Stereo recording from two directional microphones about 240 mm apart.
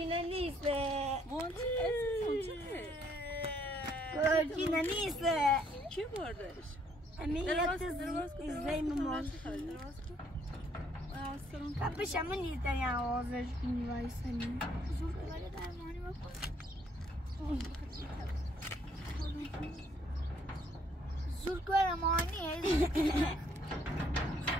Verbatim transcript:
Chinese， Monty， Chinese. Kim kardeş? Ameliyat izleyim mi? Kapış ama neyden ya ağzı günü var senin. Zor böyle dermanı bak. Zor böyle mani.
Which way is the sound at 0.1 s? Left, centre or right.
Right.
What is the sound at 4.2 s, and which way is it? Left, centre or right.
Speech, centre.